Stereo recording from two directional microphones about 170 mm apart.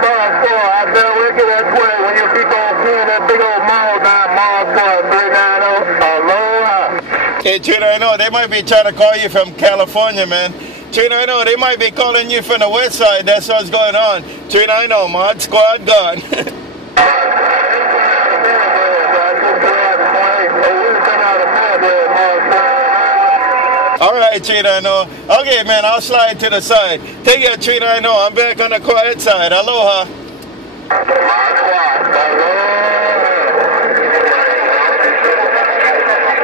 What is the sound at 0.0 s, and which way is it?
Vehicle, 45° right (ahead or behind).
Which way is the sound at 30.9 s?
45° right (ahead or behind).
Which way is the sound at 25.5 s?
35° right (ahead or behind).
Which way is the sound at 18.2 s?
45° right (ahead or behind).